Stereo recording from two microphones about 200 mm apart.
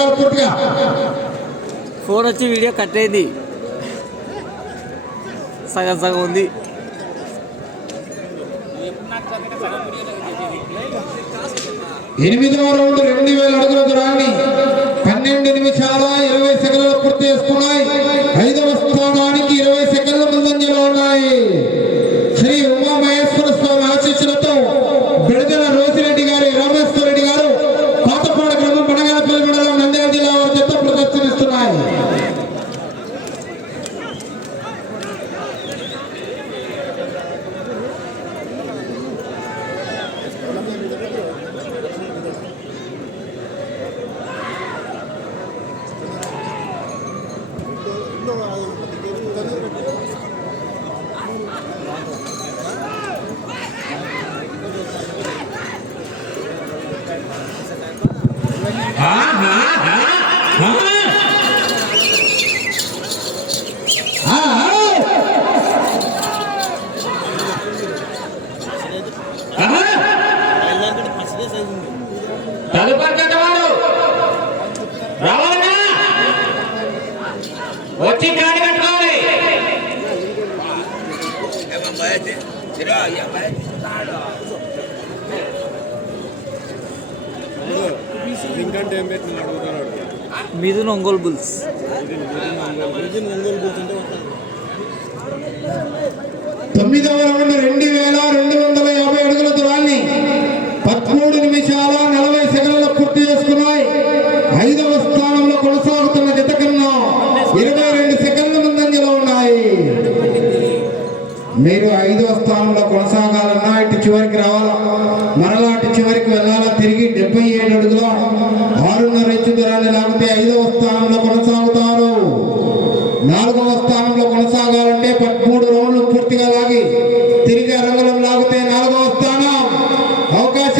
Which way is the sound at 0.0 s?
30° left (ahead or behind).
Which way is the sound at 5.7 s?
10° right (ahead or behind).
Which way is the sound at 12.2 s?
25° left (ahead or behind).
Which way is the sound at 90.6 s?
10° right (ahead or behind).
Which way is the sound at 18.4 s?
25° left (ahead or behind).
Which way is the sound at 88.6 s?
45° left (ahead or behind).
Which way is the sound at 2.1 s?
30° right (ahead or behind).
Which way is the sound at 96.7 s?
40° right (ahead or behind).